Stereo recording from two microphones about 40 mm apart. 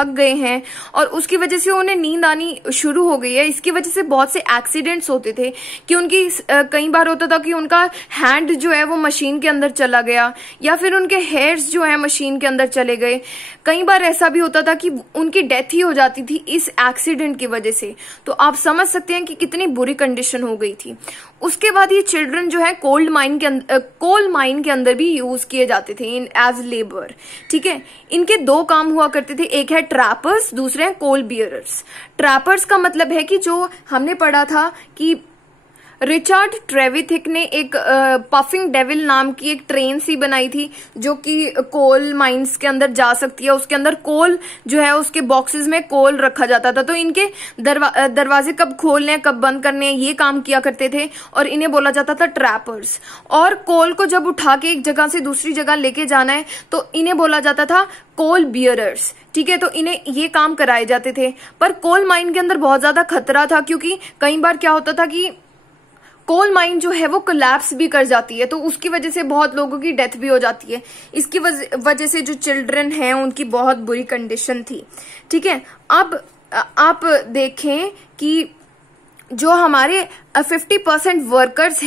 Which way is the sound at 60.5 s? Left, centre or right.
Centre.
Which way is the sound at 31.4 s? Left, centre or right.
Left.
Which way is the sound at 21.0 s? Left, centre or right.
Centre.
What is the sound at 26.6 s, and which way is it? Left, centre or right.
A woman's voice, centre.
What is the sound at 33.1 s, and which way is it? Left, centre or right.
A woman's voice, left.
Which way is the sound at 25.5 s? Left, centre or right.
Left.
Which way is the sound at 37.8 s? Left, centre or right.
Left.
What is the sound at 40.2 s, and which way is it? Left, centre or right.
A woman's voice, centre.